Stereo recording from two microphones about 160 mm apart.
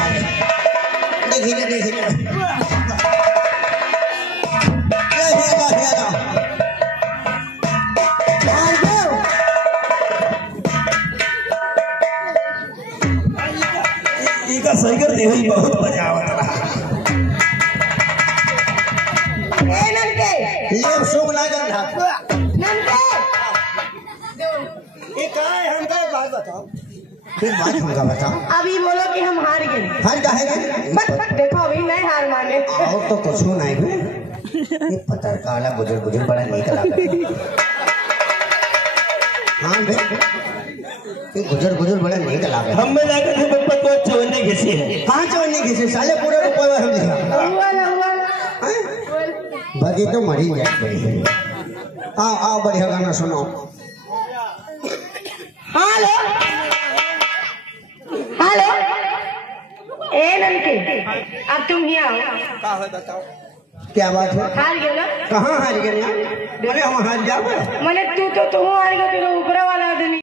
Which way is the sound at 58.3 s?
25° left (ahead or behind).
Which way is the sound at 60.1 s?
20° left (ahead or behind).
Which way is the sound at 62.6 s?
5° right (ahead or behind).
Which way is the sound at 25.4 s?
40° right (ahead or behind).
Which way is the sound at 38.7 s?
25° left (ahead or behind).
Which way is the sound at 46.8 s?
25° left (ahead or behind).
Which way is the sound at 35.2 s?
25° left (ahead or behind).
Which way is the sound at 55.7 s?
45° left (ahead or behind).